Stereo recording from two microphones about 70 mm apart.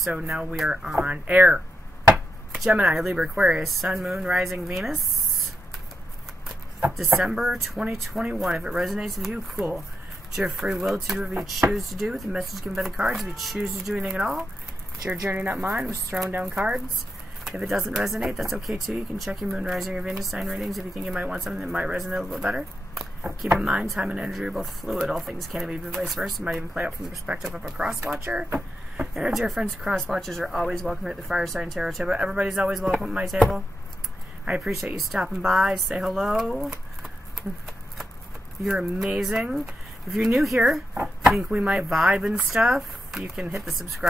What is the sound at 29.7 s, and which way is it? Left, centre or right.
Speech, centre.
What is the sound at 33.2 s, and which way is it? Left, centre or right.
Speech, centre.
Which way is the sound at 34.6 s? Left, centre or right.
Centre.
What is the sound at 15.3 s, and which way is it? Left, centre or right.
A woman's voice, right.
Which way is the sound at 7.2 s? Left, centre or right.
Centre.